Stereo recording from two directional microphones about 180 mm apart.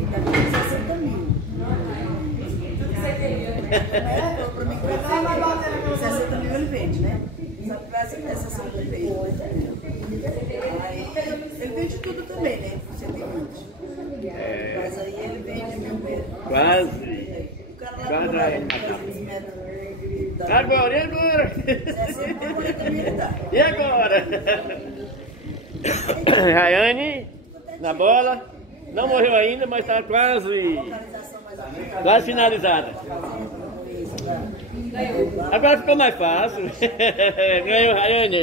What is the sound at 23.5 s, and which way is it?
A man's voice, 55° left (ahead or behind).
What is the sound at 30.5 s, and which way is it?
A man's voice, 15° right (ahead or behind).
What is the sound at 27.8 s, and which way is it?
A man's voice, 45° right (ahead or behind).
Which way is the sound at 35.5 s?
40° left (ahead or behind).